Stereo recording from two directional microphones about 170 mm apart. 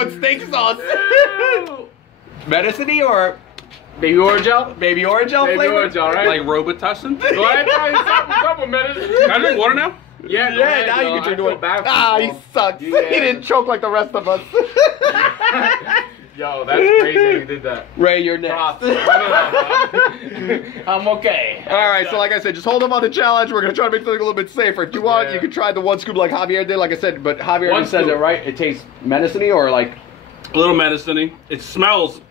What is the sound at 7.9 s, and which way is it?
Speech, 45° left (ahead or behind).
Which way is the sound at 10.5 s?
45° left (ahead or behind).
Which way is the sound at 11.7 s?
25° left (ahead or behind).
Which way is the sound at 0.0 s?
35° left (ahead or behind).